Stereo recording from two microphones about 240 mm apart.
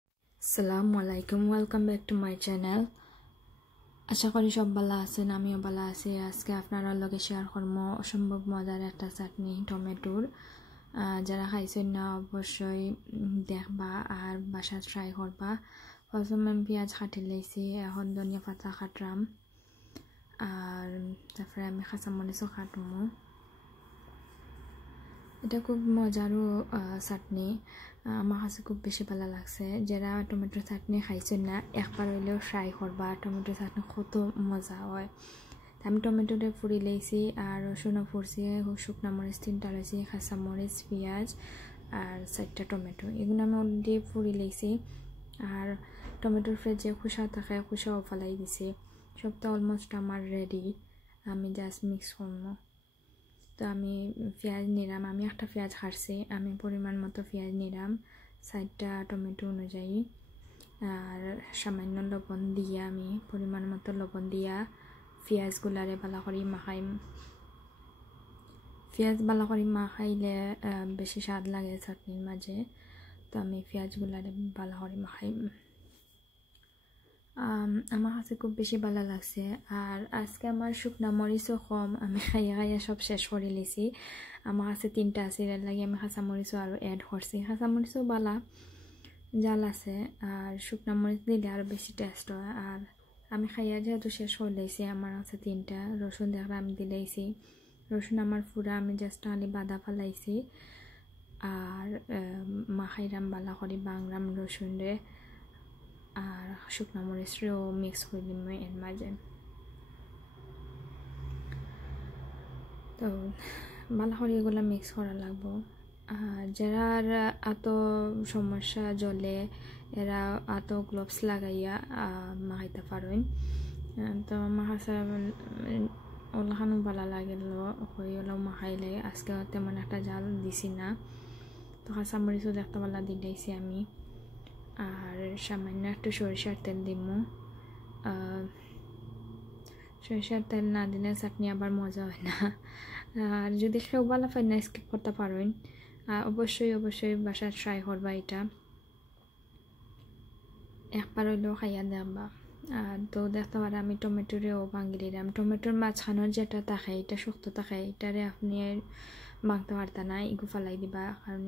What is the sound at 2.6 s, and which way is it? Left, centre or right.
A woman's voice, left.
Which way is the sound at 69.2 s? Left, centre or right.
Centre.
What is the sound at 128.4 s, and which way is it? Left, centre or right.
A woman's voice, centre.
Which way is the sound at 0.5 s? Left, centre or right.
Centre.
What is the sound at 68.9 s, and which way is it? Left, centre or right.
A woman's voice, centre.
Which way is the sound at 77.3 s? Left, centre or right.
Centre.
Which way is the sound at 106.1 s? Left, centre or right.
Centre.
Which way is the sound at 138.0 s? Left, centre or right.
Centre.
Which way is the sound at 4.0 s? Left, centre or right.
Left.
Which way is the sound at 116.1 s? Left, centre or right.
Centre.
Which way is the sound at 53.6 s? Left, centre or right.
Centre.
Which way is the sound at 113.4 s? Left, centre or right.
Centre.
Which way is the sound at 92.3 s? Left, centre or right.
Centre.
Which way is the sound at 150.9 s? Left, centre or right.
Centre.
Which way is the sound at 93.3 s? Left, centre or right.
Centre.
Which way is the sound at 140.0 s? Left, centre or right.
Centre.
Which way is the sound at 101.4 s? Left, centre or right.
Centre.